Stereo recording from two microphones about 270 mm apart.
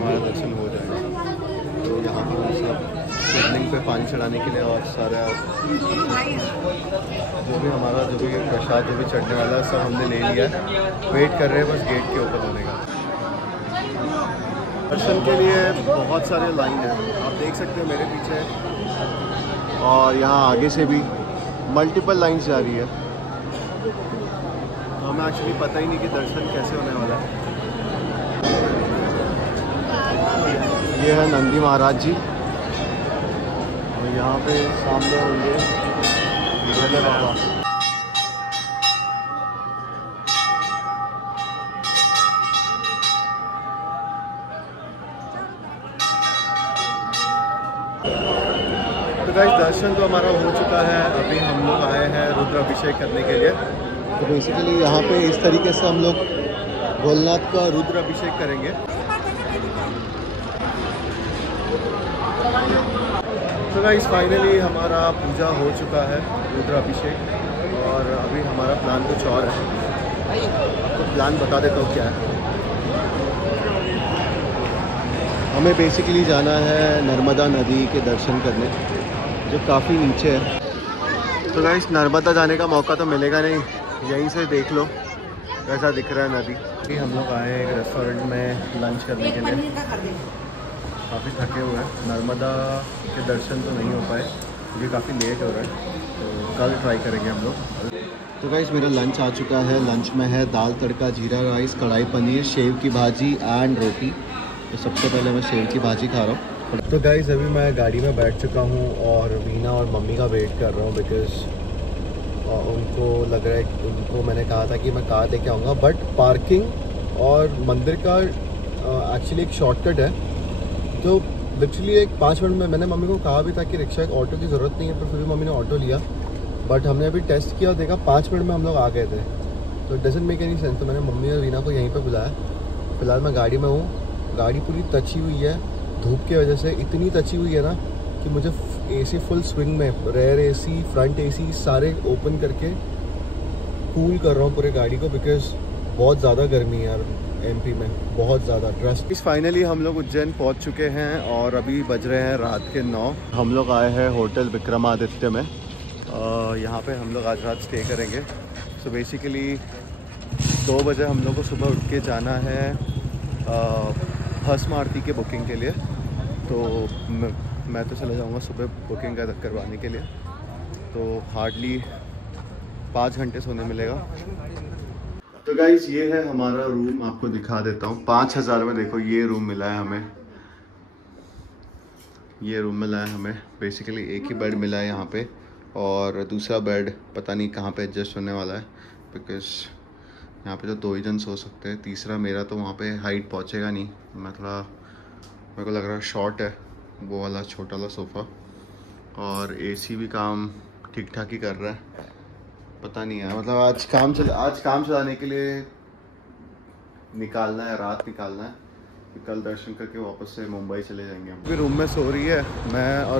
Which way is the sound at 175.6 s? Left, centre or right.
Centre.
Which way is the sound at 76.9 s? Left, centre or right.
Centre.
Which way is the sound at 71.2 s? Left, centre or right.
Centre.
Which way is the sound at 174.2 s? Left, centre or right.
Centre.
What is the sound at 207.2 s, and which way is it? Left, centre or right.
Speech, centre.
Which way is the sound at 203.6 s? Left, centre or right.
Right.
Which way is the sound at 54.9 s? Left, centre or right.
Centre.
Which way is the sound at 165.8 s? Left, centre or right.
Centre.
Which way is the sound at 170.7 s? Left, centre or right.
Centre.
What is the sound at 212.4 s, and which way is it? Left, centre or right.
Speech, centre.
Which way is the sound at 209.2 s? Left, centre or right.
Centre.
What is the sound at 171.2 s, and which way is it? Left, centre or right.
Speech, centre.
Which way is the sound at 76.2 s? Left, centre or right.
Centre.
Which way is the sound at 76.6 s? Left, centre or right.
Centre.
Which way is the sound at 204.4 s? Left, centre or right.
Centre.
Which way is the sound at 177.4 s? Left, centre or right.
Centre.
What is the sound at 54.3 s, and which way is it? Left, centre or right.
Speech, centre.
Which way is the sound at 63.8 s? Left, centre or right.
Centre.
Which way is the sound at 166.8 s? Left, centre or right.
Centre.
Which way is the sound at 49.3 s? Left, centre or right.
Centre.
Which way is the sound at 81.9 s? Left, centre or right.
Centre.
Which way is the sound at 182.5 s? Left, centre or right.
Centre.